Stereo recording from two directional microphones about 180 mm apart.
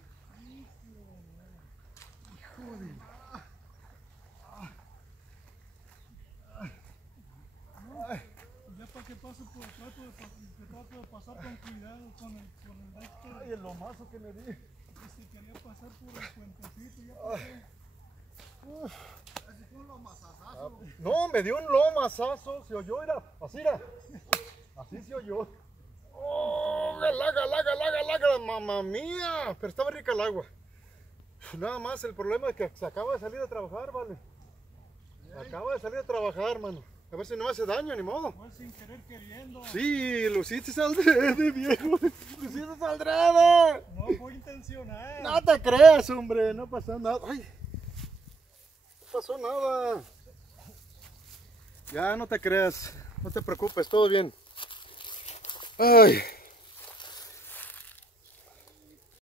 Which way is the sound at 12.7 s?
20° left (ahead or behind).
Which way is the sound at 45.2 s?
5° right (ahead or behind).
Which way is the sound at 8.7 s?
15° left (ahead or behind).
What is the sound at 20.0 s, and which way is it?
Speech, centre (ahead or behind).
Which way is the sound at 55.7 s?
55° left (ahead or behind).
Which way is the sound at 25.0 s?
5° left (ahead or behind).